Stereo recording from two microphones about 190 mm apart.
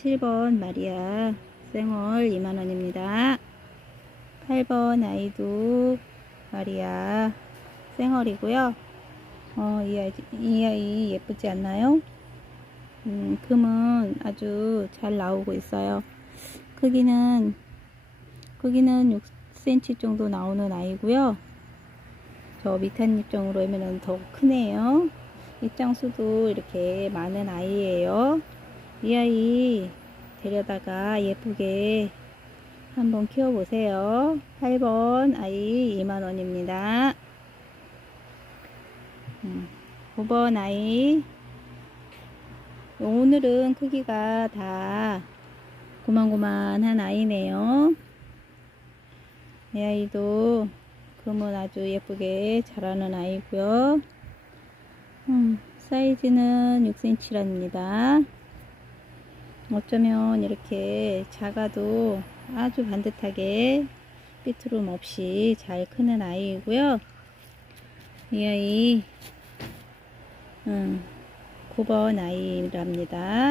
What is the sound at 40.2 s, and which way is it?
Speech, 5° right (ahead or behind).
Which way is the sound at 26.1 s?
5° right (ahead or behind).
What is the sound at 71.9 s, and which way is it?
Speech, 5° right (ahead or behind).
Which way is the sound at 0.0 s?
5° right (ahead or behind).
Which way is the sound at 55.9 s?
10° right (ahead or behind).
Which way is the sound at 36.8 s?
Centre (ahead or behind).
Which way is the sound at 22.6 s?
5° right (ahead or behind).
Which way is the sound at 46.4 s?
5° right (ahead or behind).